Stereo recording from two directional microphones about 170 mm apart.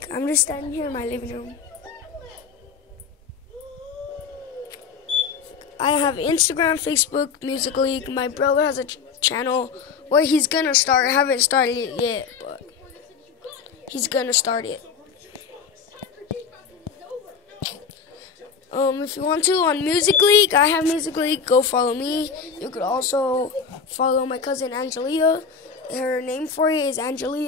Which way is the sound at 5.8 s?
25° left (ahead or behind).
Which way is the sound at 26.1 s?
50° left (ahead or behind).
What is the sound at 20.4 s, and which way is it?
Speech, 20° left (ahead or behind).